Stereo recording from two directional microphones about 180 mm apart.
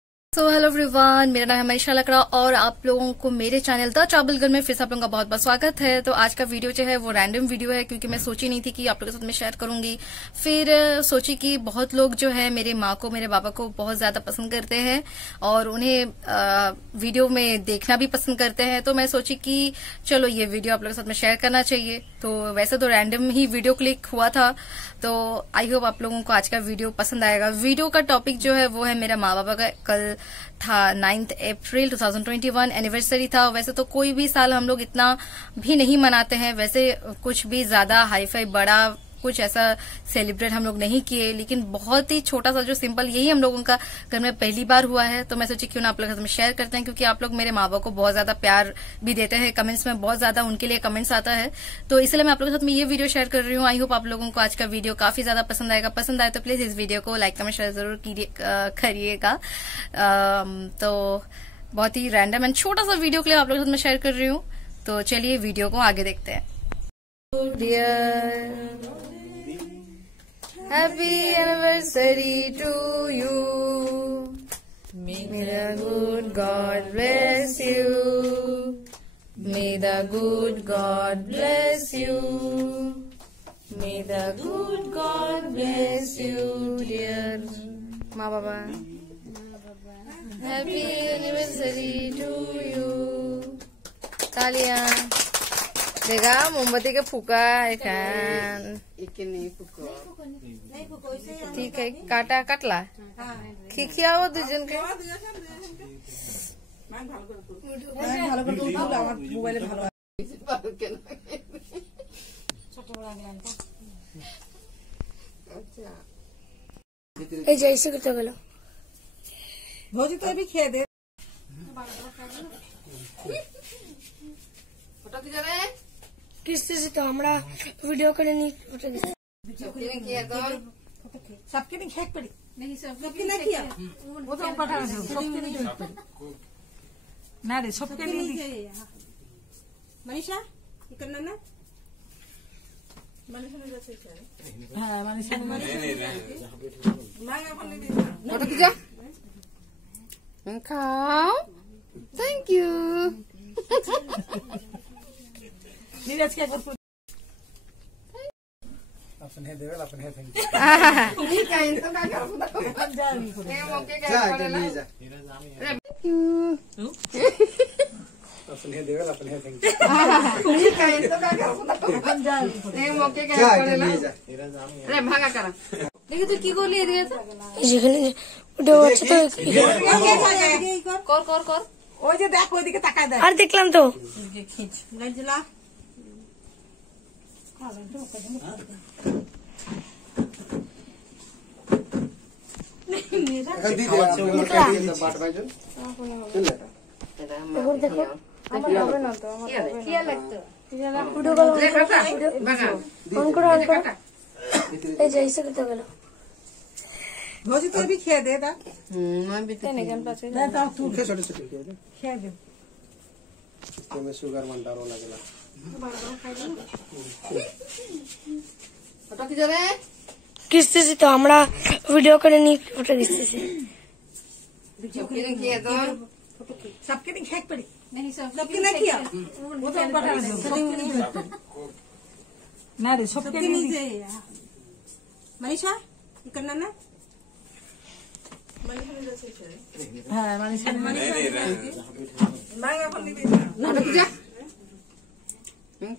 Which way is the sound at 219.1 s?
10° right (ahead or behind).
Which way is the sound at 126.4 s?
55° right (ahead or behind).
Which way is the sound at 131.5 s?
35° left (ahead or behind).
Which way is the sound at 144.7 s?
30° left (ahead or behind).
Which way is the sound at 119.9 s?
50° left (ahead or behind).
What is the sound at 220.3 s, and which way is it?
Speech, centre (ahead or behind).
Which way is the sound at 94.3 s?
20° right (ahead or behind).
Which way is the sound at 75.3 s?
15° right (ahead or behind).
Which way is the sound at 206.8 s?
15° left (ahead or behind).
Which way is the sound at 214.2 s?
90° right.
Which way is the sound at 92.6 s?
20° right (ahead or behind).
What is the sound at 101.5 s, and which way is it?
A woman's voice, 10° right (ahead or behind).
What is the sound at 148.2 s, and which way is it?
Speech, 20° right (ahead or behind).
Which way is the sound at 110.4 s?
Centre (ahead or behind).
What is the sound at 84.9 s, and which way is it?
Mantra, 10° right (ahead or behind).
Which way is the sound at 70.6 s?
20° right (ahead or behind).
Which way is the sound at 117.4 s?
15° right (ahead or behind).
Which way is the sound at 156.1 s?
30° left (ahead or behind).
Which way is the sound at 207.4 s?
65° left (ahead or behind).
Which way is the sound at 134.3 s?
15° left (ahead or behind).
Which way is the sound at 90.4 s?
25° right (ahead or behind).